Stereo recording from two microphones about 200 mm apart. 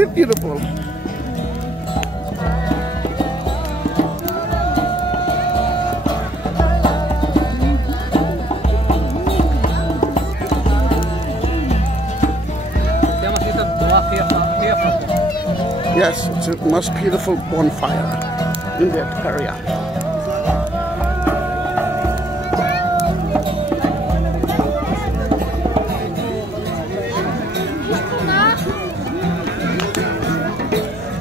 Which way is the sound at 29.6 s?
60° right (ahead or behind).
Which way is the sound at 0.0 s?
10° right (ahead or behind).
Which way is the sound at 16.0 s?
5° right (ahead or behind).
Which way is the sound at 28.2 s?
50° left (ahead or behind).